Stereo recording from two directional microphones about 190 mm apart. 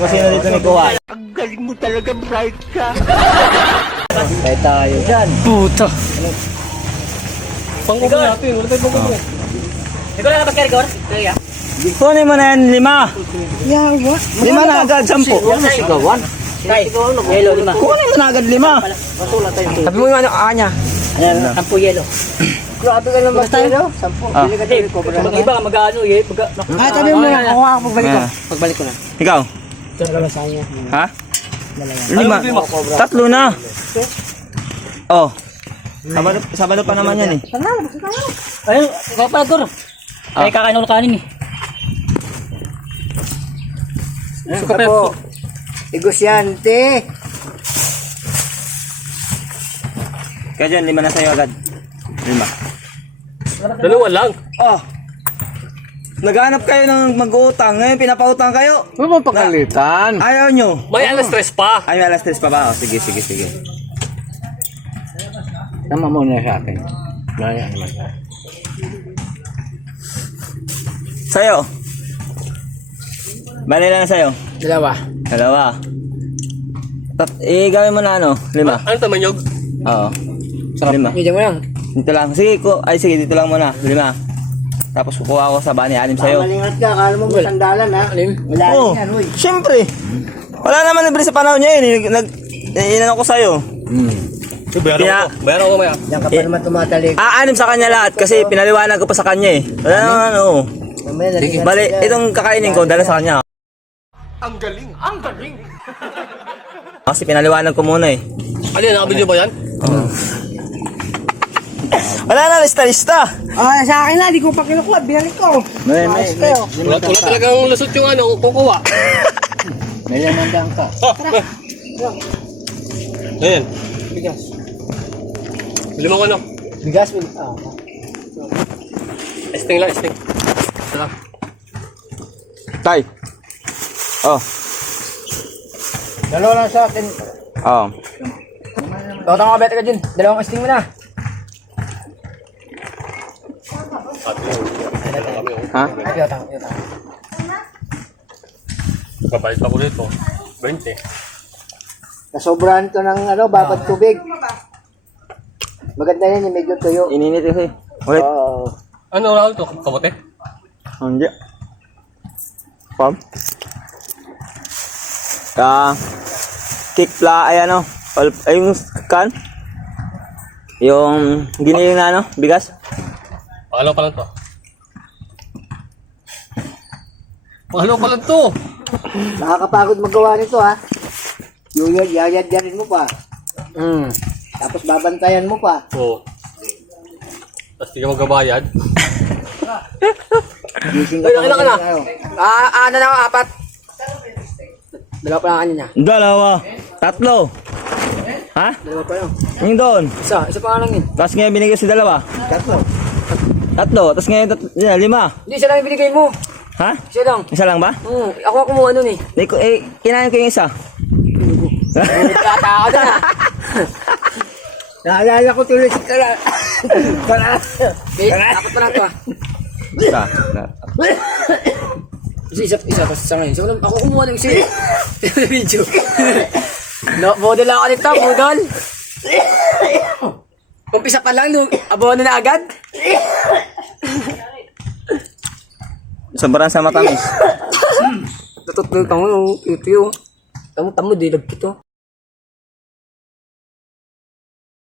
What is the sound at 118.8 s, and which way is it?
Speech, 5° left (ahead or behind).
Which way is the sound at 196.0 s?
40° left (ahead or behind).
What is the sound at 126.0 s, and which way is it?
Speech, 45° right (ahead or behind).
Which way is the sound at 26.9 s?
25° left (ahead or behind).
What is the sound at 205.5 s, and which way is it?
Speech, 10° right (ahead or behind).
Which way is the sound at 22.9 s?
25° left (ahead or behind).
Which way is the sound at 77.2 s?
30° left (ahead or behind).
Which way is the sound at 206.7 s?
40° left (ahead or behind).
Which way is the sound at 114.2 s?
45° left (ahead or behind).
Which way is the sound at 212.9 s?
55° left (ahead or behind).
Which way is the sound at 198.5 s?
50° left (ahead or behind).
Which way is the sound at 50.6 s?
60° left (ahead or behind).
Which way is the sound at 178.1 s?
25° right (ahead or behind).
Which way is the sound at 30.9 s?
5° right (ahead or behind).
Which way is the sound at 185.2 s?
25° left (ahead or behind).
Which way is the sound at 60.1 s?
60° left (ahead or behind).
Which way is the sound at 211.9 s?
50° left (ahead or behind).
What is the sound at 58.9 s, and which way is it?
Speech, 25° right (ahead or behind).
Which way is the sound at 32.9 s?
5° left (ahead or behind).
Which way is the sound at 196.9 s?
55° left (ahead or behind).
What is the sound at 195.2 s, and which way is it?
Speech, 20° right (ahead or behind).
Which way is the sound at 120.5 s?
40° right (ahead or behind).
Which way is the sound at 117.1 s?
45° right (ahead or behind).